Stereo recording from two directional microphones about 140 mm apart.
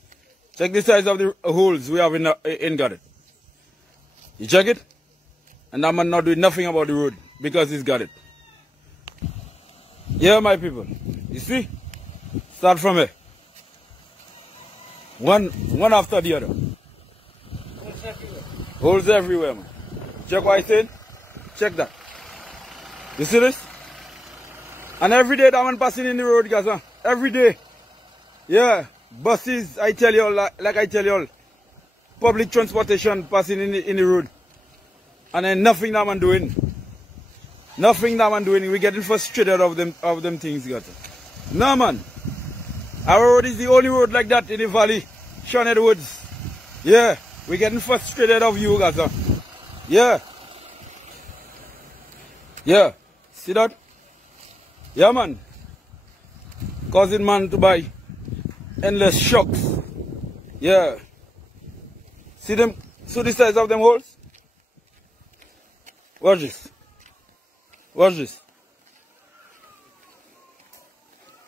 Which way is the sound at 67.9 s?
Centre (ahead or behind).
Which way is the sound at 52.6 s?
5° left (ahead or behind).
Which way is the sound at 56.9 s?
5° left (ahead or behind).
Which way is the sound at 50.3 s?
45° right (ahead or behind).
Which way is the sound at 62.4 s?
5° left (ahead or behind).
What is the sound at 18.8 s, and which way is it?
A man's voice, 5° left (ahead or behind).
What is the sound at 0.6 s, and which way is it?
A man's voice, centre (ahead or behind).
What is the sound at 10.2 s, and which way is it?
A man's voice, centre (ahead or behind).